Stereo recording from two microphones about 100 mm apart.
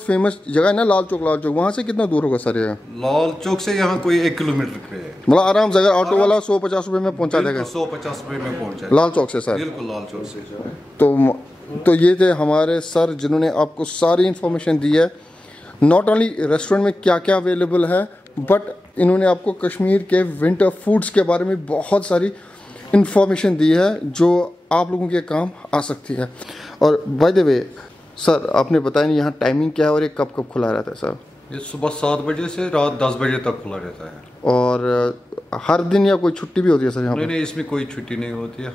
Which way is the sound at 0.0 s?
10° left (ahead or behind).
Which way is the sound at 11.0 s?
20° left (ahead or behind).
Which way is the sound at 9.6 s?
Centre (ahead or behind).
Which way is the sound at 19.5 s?
15° left (ahead or behind).